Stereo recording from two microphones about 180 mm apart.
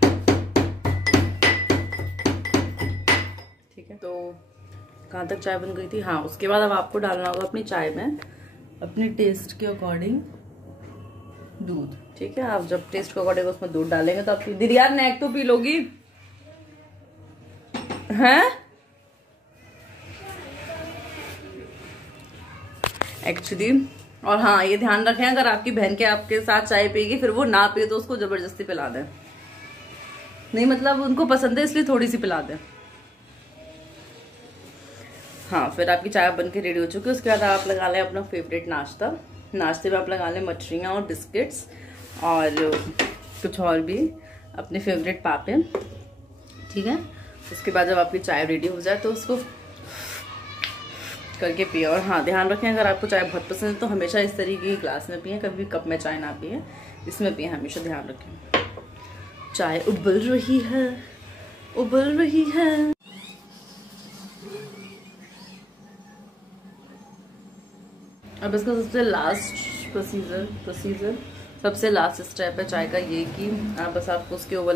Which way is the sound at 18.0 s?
5° left (ahead or behind).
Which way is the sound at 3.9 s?
10° right (ahead or behind).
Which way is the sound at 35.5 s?
5° right (ahead or behind).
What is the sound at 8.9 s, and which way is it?
A woman's voice, 45° right (ahead or behind).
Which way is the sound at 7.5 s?
5° left (ahead or behind).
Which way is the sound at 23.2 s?
Centre (ahead or behind).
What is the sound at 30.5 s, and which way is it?
Speech, 20° right (ahead or behind).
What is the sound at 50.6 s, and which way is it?
Children playing, centre (ahead or behind).